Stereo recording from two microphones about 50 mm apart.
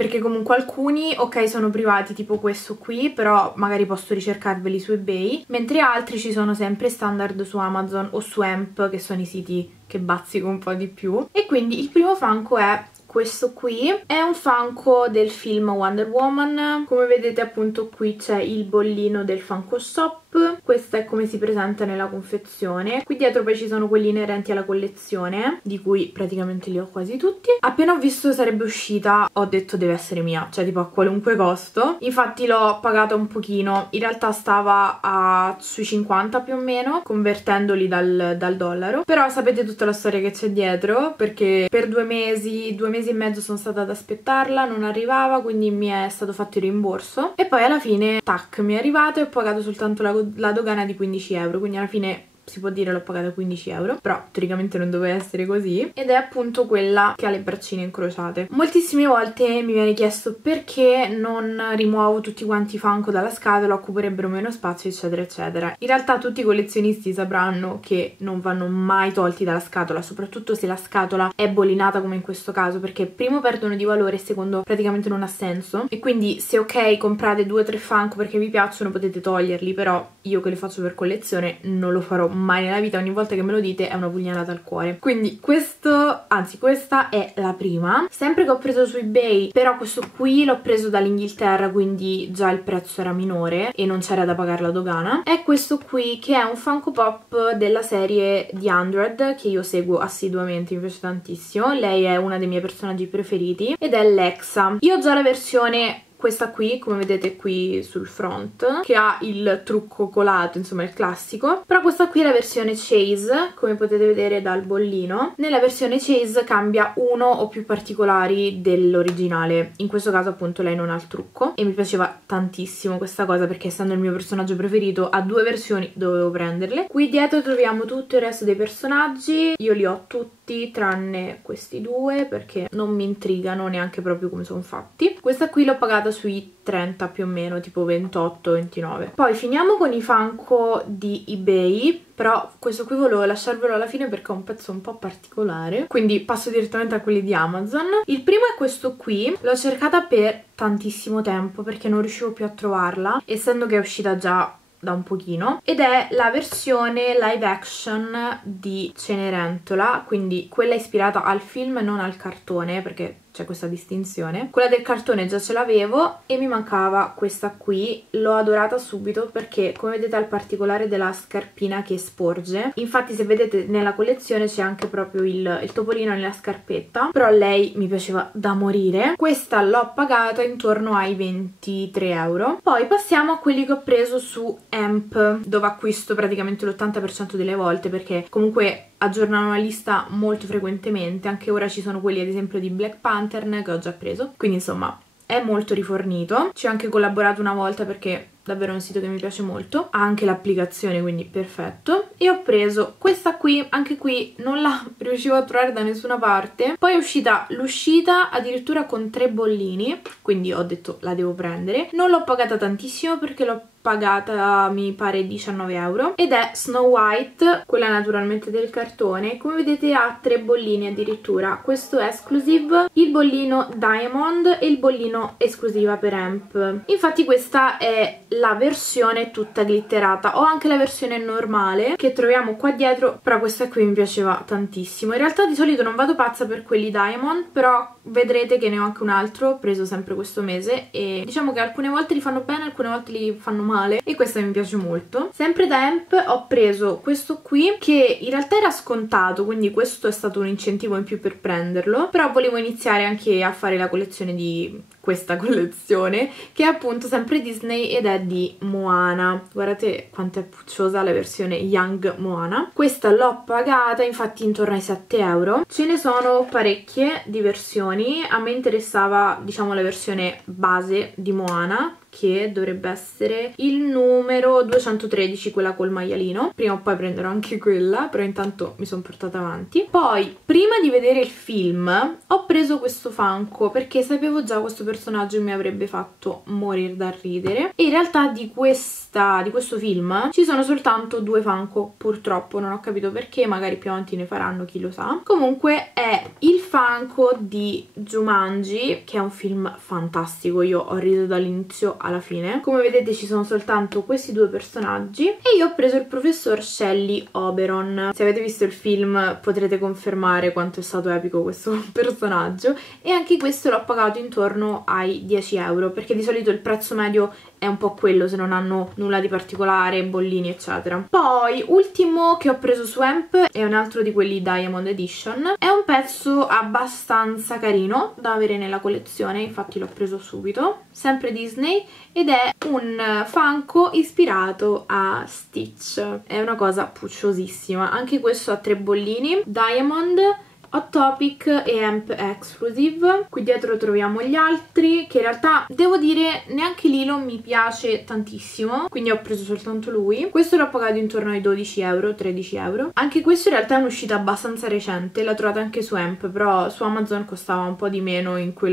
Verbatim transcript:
perché comunque alcuni, ok, sono privati, tipo questo qui, però magari posso ricercarveli su eBay, mentre altri ci sono sempre standard su Amazon o su Amp, che sono i siti che bazzico un po' di più. E quindi il primo Funko è questo qui, è un Funko del film Wonder Woman. Come vedete appunto qui c'è il bollino del Funko Shop, questa è come si presenta nella confezione. Qui dietro poi ci sono quelli inerenti alla collezione, di cui praticamente li ho quasi tutti. Appena ho visto sarebbe uscita ho detto deve essere mia, cioè tipo a qualunque costo. Infatti l'ho pagata un pochino, in realtà stava a sui cinquanta più o meno, convertendoli dal, dal dollaro. Però sapete tutta la storia che c'è dietro, perché per due mesi, due mesi e mezzo sono stata ad aspettarla, non arrivava, quindi mi è stato fatto il rimborso e poi alla fine tac, mi è arrivato e ho pagato soltanto la, la dogana di quindici euro, quindi alla fine si può dire l'ho pagata quindici euro, però teoricamente non doveva essere così, ed è appunto quella che ha le braccine incrociate. Moltissime volte mi viene chiesto perché non rimuovo tutti quanti i Funko dalla scatola, occuperebbero meno spazio eccetera eccetera. In realtà tutti i collezionisti sapranno che non vanno mai tolti dalla scatola, soprattutto se la scatola è bollinata come in questo caso, perché primo perdono di valore e secondo praticamente non ha senso. E quindi se ok comprate due o tre Funko perché vi piacciono potete toglierli, però io che li faccio per collezione non lo farò mai nella vita, ogni volta che me lo dite è una pugnalata al cuore. Quindi questo, anzi questa è la prima, sempre che ho preso su eBay, però questo qui l'ho preso dall'Inghilterra, quindi già il prezzo era minore e non c'era da pagare la dogana. È questo qui che è un Funko Pop della serie The hundred, che io seguo assiduamente, mi piace tantissimo, lei è una dei miei personaggi preferiti ed è Lexa. Io ho già la versione questa qui, come vedete qui sul front, che ha il trucco colato, insomma il classico, però questa qui è la versione Chase, come potete vedere dal bollino. Nella versione Chase cambia uno o più particolari dell'originale, in questo caso appunto lei non ha il trucco e mi piaceva tantissimo questa cosa, perché essendo il mio personaggio preferito a due versioni dovevo prenderle. Qui dietro troviamo tutto il resto dei personaggi, io li ho tutti tranne questi due perché non mi intrigano neanche proprio come sono fatti. Questa qui l'ho pagata sui trenta più o meno, tipo ventotto ventinove. Poi finiamo con i Funko di eBay, però questo qui volevo lasciarvelo alla fine perché è un pezzo un po' particolare, quindi passo direttamente a quelli di Amazon. Il primo è questo qui, l'ho cercata per tantissimo tempo perché non riuscivo più a trovarla, essendo che è uscita già da un pochino, ed è la versione live action di Cenerentola, quindi quella ispirata al film e non al cartone, perché c'è questa distinzione. Quella del cartone già ce l'avevo e mi mancava questa qui, l'ho adorata subito perché come vedete ha il particolare della scarpina che sporge. Infatti se vedete nella collezione c'è anche proprio il, il topolino nella scarpetta, però lei mi piaceva da morire. Questa l'ho pagata intorno ai ventitré euro. Poi passiamo a quelli che ho preso su Amp, dove acquisto praticamente l'ottanta per cento delle volte, perché comunque aggiornano la lista molto frequentemente. Anche ora ci sono quelli ad esempio di Black Panther che ho già preso. quindi insomma è molto rifornito. Ci ho anche collaborato una volta perché davvero è un sito che mi piace molto, ha anche l'applicazione, quindi perfetto. E ho preso questa qui, anche qui non la riuscivo a trovare da nessuna parte, poi è uscita l'uscita addirittura con tre bollini, quindi ho detto la devo prendere. Non l'ho pagata tantissimo perché l'ho pagata mi pare diciannove euro ed è Snow White, quella naturalmente del cartone. Come vedete ha tre bollini addirittura, questo è Exclusive, il bollino Diamond e il bollino esclusiva per Amp. Infatti questa è la versione tutta glitterata, ho anche la versione normale che troviamo qua dietro, però questa qui mi piaceva tantissimo. In realtà di solito non vado pazza per quelli Diamond, però vedrete che ne ho anche un altro preso sempre questo mese e diciamo che alcune volte li fanno bene, alcune volte li fanno male e questa mi piace molto. Sempre da Amp ho preso questo qui che in realtà era scontato, quindi questo è stato un incentivo in più per prenderlo, però volevo iniziare anche a fare la collezione di questa collezione che è appunto sempre Disney ed è di Moana. Guardate quanto è pucciosa la versione Young Moana. Questa l'ho pagata infatti intorno ai sette euro. Ce ne sono parecchie di versioni, a me interessava diciamo la versione base di Moana che dovrebbe essere il numero duecentotredici, quella col maialino. Prima o poi prenderò anche quella, però intanto mi sono portata avanti. Poi, prima di vedere il film, ho preso questo Funko perché sapevo già questo personaggio mi avrebbe fatto morire da ridere. E in realtà di, questa, di questo film ci sono soltanto due Funko, purtroppo, non ho capito perché, magari più avanti ne faranno, chi lo sa. Comunque è il Funko di Jumanji, che è un film fantastico, io ho riso dall'inizio alla fine. Come vedete ci sono soltanto questi due personaggi e io ho preso il professor Shelley Oberon. Se avete visto il film potrete confermare quanto è stato epico questo personaggio e anche questo l'ho pagato intorno ai dieci euro perché di solito il prezzo medio è un po' quello se non hanno nulla di particolare, bollini eccetera. Poi ultimo che ho preso su Amp è un altro di quelli Diamond Edition, è un pezzo abbastanza carino da avere nella collezione, infatti l'ho preso subito, sempre Disney ed è un Funko ispirato a Stitch, è una cosa pucciosissima. Anche questo ha tre bollini Diamond, Hot Topic e Amp Exclusive. Qui dietro troviamo gli altri che in realtà devo dire neanche Lilo mi piace tantissimo, quindi ho preso soltanto lui. Questo l'ho pagato intorno ai dodici euro, tredici euro. Anche questo in realtà è un'uscita abbastanza recente, l'ho trovata anche su Amp, però su Amazon costava un po' di meno in quel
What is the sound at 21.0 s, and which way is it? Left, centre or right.
Speech, centre.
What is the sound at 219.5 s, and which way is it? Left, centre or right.
A woman's voice, left.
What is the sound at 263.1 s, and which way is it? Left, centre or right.
Speech, centre.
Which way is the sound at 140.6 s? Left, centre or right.
Left.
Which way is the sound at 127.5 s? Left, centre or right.
Centre.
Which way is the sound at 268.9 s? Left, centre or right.
Centre.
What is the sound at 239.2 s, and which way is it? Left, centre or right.
A woman's voice, centre.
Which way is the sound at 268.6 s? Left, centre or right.
Left.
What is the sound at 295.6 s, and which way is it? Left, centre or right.
Speech, centre.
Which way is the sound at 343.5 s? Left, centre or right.
Centre.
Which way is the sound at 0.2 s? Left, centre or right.
Centre.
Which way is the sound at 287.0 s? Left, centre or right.
Centre.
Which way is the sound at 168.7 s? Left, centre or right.
Left.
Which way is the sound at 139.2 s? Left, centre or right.
Centre.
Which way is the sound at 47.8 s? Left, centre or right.
Centre.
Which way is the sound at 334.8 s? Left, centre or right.
Centre.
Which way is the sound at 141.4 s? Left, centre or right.
Centre.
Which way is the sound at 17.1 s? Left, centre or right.
Left.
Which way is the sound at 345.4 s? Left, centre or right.
Centre.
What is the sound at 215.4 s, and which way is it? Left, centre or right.
Speech, centre.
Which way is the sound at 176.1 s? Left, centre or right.
Left.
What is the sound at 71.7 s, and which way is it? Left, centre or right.
Speech, centre.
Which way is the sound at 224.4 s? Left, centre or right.
Left.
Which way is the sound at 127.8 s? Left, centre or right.
Centre.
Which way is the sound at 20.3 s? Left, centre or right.
Left.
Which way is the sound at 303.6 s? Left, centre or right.
Centre.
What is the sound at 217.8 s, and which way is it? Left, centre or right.
A woman's voice, left.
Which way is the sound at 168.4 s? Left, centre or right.
Centre.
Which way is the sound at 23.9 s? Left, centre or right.
Centre.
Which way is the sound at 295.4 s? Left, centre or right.
Centre.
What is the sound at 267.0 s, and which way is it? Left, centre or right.
Speech, centre.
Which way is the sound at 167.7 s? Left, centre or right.
Left.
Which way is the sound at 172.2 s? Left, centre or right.
Centre.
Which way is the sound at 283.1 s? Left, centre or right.
Centre.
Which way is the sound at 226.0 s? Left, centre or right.
Centre.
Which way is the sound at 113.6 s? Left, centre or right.
Centre.